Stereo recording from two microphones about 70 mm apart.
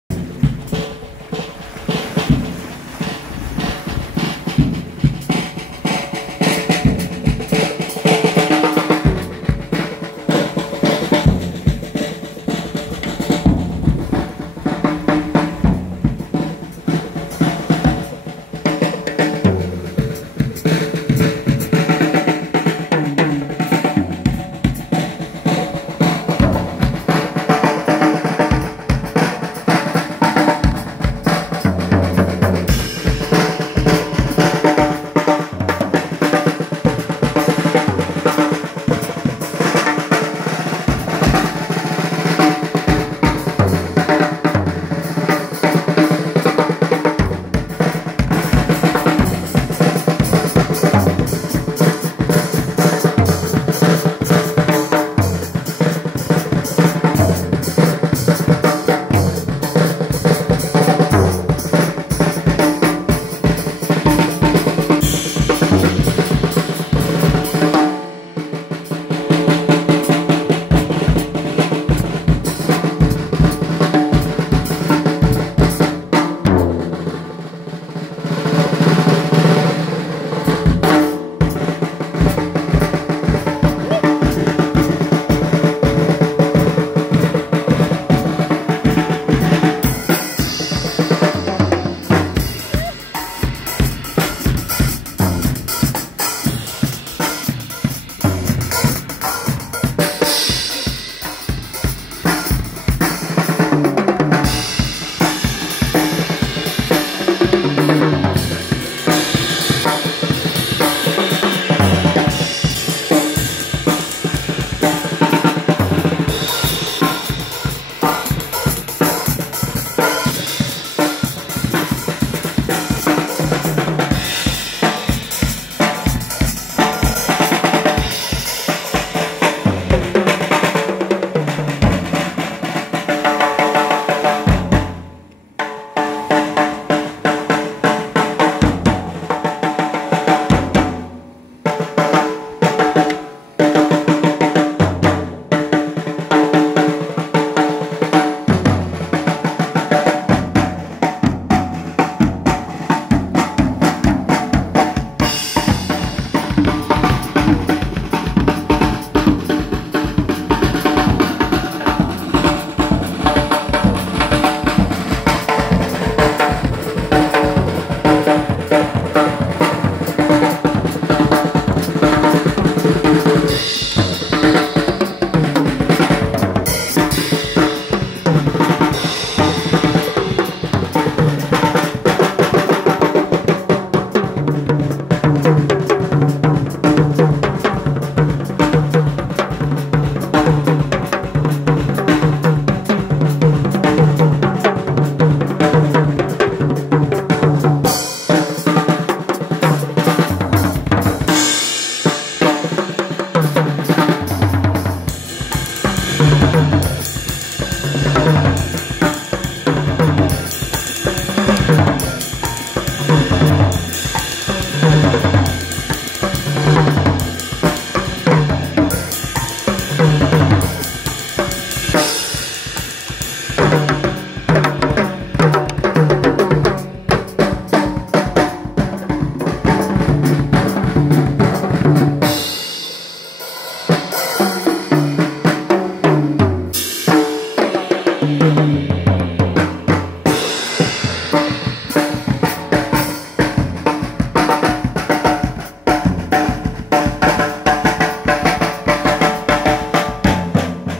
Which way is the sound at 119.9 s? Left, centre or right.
Right.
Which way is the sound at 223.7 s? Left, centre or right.
Centre.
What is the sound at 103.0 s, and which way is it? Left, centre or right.
Drum kit, centre.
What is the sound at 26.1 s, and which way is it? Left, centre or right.
Drum, left.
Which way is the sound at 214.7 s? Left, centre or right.
Left.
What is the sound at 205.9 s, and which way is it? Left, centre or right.
Drum kit, left.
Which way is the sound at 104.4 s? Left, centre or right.
Centre.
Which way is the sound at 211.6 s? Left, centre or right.
Left.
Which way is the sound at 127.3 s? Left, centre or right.
Right.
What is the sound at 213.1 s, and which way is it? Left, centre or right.
Music, left.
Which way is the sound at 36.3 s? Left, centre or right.
Right.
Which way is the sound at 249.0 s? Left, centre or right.
Right.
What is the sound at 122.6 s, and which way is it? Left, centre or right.
Drum kit, centre.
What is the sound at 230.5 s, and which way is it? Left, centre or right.
Drum, left.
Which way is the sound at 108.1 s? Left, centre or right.
Centre.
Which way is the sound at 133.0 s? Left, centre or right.
Centre.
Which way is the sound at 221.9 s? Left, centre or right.
Right.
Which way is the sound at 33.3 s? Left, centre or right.
Centre.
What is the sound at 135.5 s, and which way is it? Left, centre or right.
Music, centre.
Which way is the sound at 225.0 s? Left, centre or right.
Right.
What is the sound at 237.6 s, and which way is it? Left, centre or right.
Drum, centre.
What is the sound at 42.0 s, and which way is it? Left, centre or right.
Drum, right.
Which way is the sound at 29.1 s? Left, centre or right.
Centre.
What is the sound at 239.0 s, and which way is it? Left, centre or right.
Music, right.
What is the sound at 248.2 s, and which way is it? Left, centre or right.
Music, centre.